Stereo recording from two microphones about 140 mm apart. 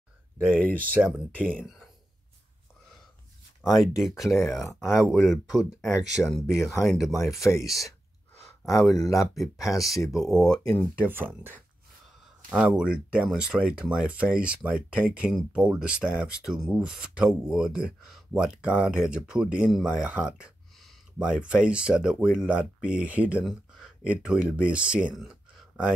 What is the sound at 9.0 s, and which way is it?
Speech, 25° left (ahead or behind).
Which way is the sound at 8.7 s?
Centre (ahead or behind).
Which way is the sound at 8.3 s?
20° left (ahead or behind).